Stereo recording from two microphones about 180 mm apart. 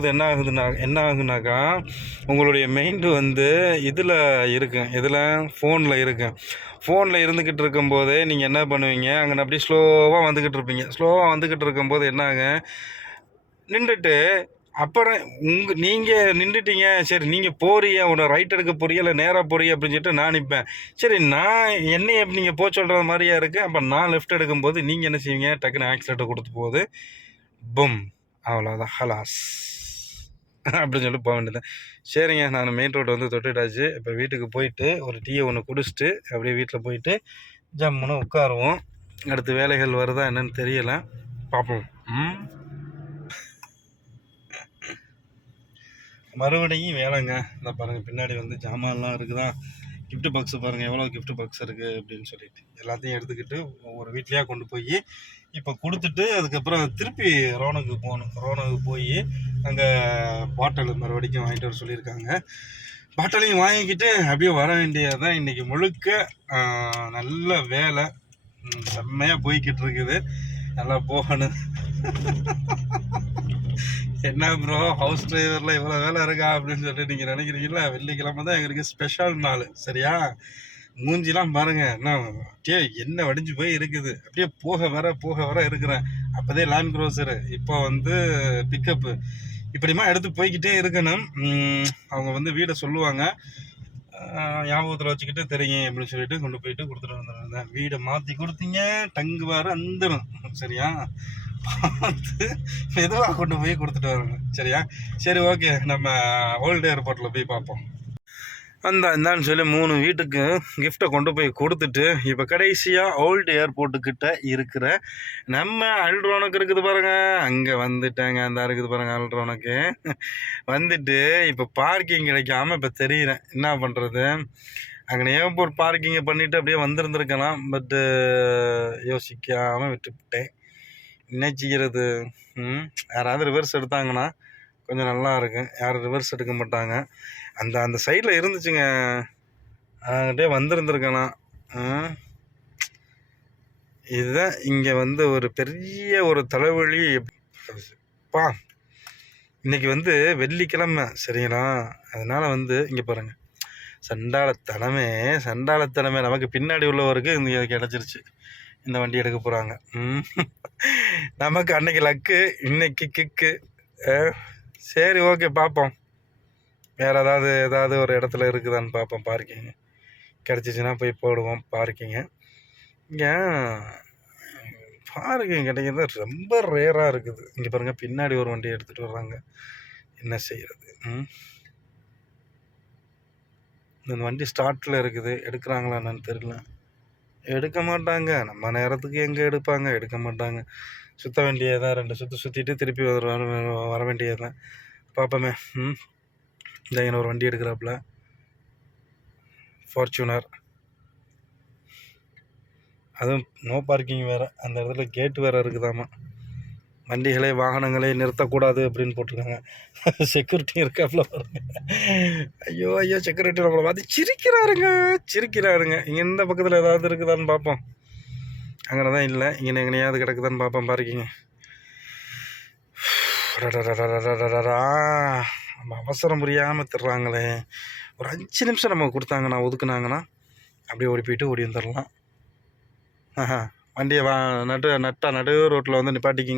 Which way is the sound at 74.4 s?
15° right (ahead or behind).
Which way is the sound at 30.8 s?
30° right (ahead or behind).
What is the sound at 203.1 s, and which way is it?
Speech, 25° right (ahead or behind).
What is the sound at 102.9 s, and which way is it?
A man's voice, 10° right (ahead or behind).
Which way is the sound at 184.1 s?
15° right (ahead or behind).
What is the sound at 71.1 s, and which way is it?
Speech, 15° right (ahead or behind).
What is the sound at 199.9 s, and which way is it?
Speech, 15° right (ahead or behind).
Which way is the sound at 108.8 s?
20° right (ahead or behind).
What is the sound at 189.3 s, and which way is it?
Speech, 20° right (ahead or behind).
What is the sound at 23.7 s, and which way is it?
Speech, 30° right (ahead or behind).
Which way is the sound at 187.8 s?
15° right (ahead or behind).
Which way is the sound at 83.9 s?
15° right (ahead or behind).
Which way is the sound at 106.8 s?
15° right (ahead or behind).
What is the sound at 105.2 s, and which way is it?
A man's voice, 15° right (ahead or behind).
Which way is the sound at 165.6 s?
15° right (ahead or behind).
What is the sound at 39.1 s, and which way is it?
Speech, 20° right (ahead or behind).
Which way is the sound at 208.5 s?
40° right (ahead or behind).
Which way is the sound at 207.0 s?
20° right (ahead or behind).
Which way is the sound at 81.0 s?
15° right (ahead or behind).